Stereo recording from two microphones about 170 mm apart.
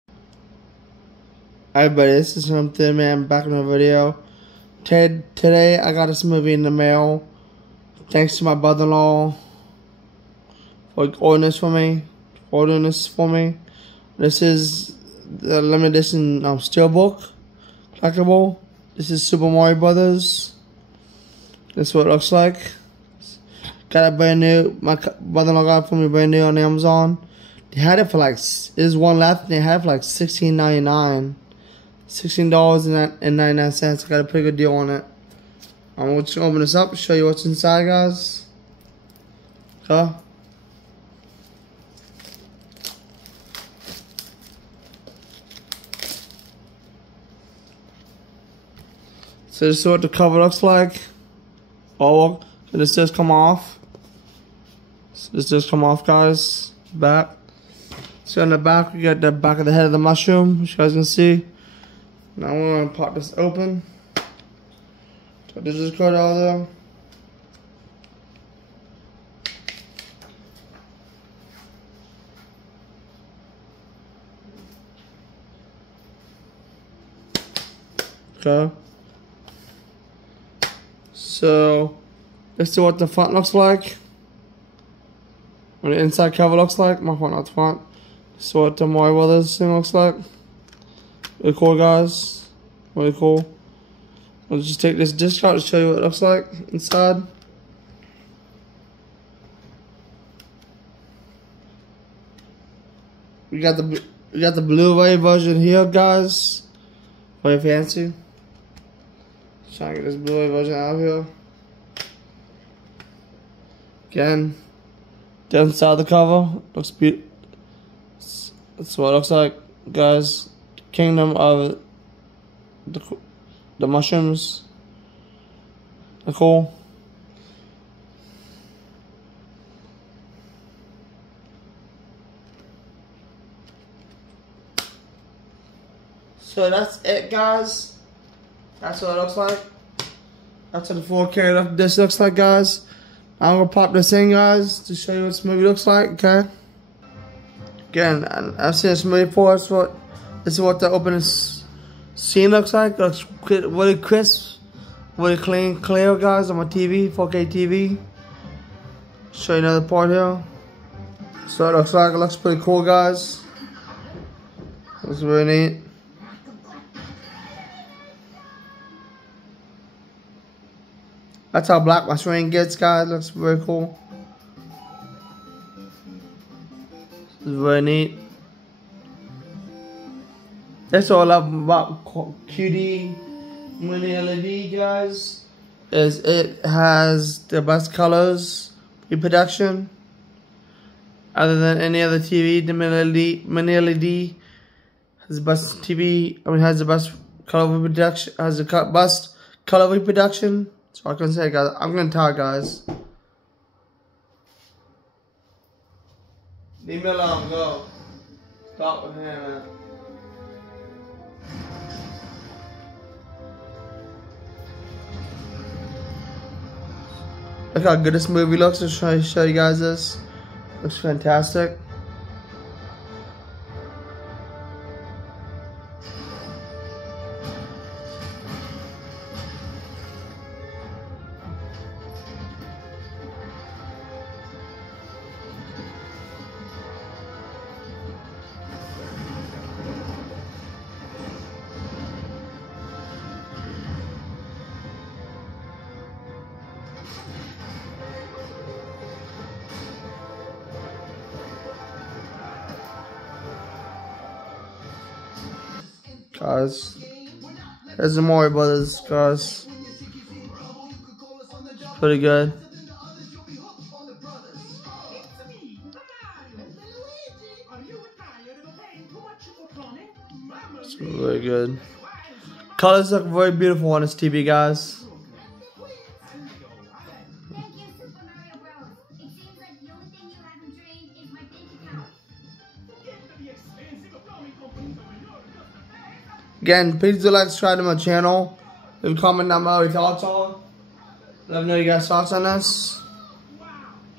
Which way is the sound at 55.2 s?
45° right (ahead or behind).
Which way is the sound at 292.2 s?
20° right (ahead or behind).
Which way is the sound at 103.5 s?
60° right (ahead or behind).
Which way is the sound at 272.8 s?
Centre (ahead or behind).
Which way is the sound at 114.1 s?
65° right (ahead or behind).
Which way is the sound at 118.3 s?
35° right (ahead or behind).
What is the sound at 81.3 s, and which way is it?
Speech, 65° right (ahead or behind).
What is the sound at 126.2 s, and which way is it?
Speech, 35° right (ahead or behind).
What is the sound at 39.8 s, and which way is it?
Speech, 50° right (ahead or behind).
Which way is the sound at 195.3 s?
20° left (ahead or behind).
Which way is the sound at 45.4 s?
75° right (ahead or behind).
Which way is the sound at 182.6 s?
55° right (ahead or behind).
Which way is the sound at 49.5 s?
55° right (ahead or behind).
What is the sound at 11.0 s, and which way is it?
Speech, 35° right (ahead or behind).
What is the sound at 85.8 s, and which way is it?
Speech, 40° right (ahead or behind).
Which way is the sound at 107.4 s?
55° right (ahead or behind).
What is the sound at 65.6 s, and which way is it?
Speech, 60° right (ahead or behind).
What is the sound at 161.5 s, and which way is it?
Speech, 15° right (ahead or behind).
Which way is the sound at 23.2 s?
45° right (ahead or behind).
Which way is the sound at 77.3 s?
70° right (ahead or behind).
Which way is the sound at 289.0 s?
35° right (ahead or behind).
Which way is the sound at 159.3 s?
5° right (ahead or behind).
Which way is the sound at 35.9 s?
90° right.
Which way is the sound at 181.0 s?
10° right (ahead or behind).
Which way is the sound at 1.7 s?
45° right (ahead or behind).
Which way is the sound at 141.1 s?
80° right.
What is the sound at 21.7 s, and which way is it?
Speech, 40° right (ahead or behind).